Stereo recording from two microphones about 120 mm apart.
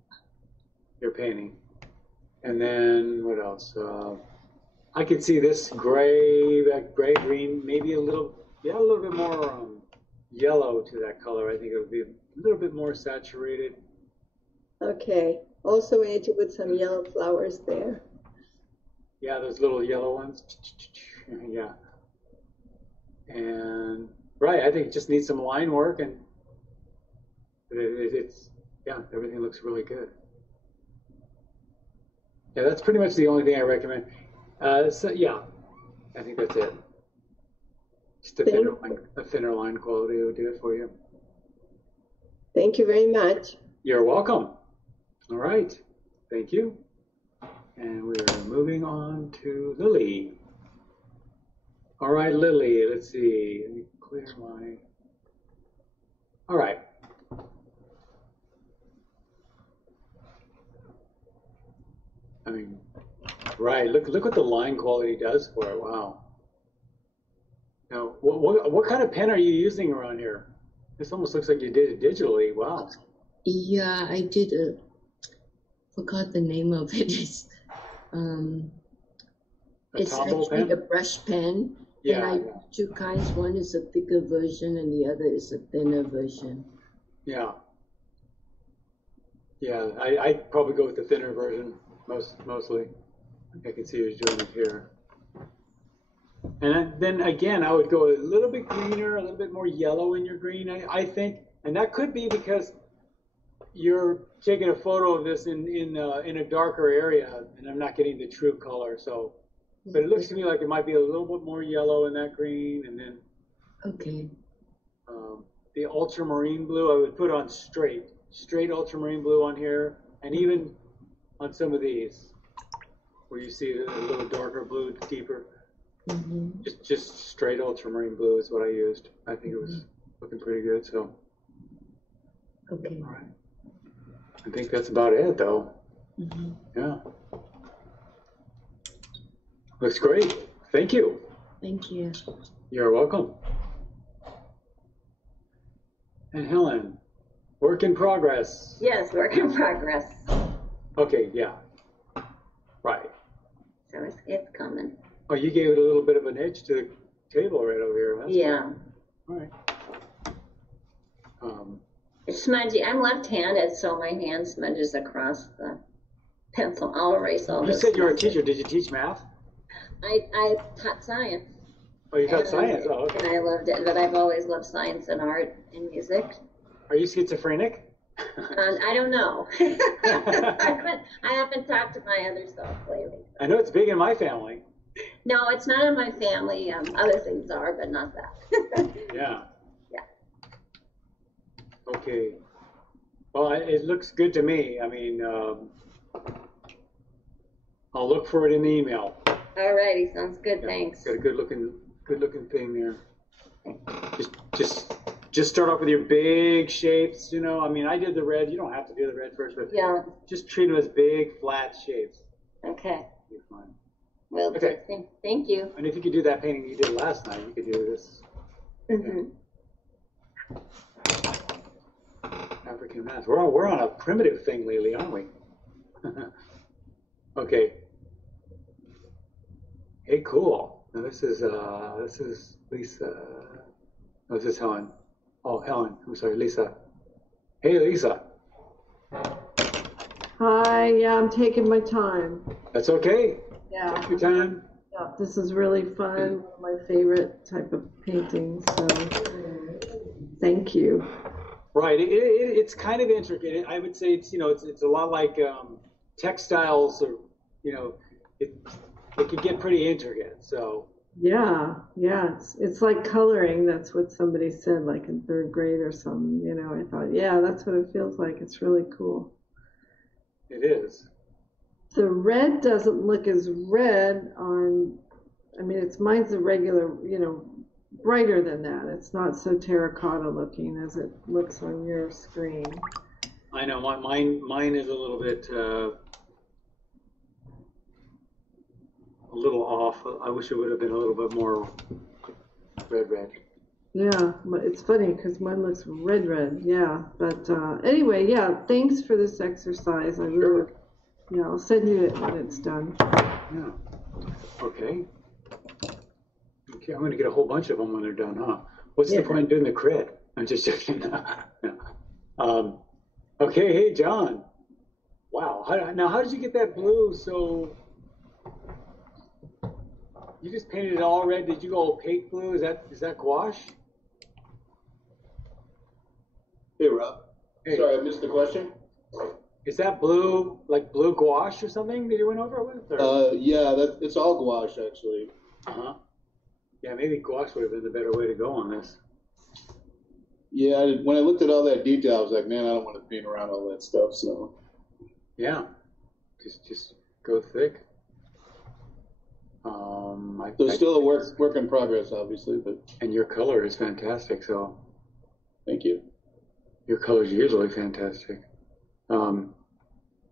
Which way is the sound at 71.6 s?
5° left (ahead or behind).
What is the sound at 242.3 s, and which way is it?
Speech, 30° right (ahead or behind).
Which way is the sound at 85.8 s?
25° right (ahead or behind).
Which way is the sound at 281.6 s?
25° right (ahead or behind).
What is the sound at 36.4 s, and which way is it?
Speech, 25° right (ahead or behind).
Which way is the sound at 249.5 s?
60° right (ahead or behind).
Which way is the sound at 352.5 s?
Centre (ahead or behind).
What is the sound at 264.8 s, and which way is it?
Speech, centre (ahead or behind).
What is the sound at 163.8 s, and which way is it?
A woman's voice, 5° left (ahead or behind).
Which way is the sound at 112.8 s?
10° left (ahead or behind).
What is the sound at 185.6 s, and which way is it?
Speech, centre (ahead or behind).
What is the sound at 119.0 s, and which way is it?
Speech, centre (ahead or behind).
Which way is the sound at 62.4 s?
15° left (ahead or behind).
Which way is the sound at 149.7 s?
25° right (ahead or behind).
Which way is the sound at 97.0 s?
Centre (ahead or behind).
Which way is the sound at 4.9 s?
Centre (ahead or behind).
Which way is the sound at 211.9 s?
90° right.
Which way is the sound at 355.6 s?
10° left (ahead or behind).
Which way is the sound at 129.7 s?
30° right (ahead or behind).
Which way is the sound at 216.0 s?
5° left (ahead or behind).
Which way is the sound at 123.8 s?
25° right (ahead or behind).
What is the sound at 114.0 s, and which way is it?
Speech, 5° left (ahead or behind).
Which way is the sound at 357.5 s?
30° right (ahead or behind).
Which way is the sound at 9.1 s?
25° right (ahead or behind).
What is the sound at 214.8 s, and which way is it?
Speech, 30° right (ahead or behind).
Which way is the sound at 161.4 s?
25° right (ahead or behind).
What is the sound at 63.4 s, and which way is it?
Speech, centre (ahead or behind).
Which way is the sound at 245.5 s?
Centre (ahead or behind).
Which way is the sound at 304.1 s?
25° right (ahead or behind).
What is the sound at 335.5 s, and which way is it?
Speech, 30° right (ahead or behind).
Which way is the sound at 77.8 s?
25° right (ahead or behind).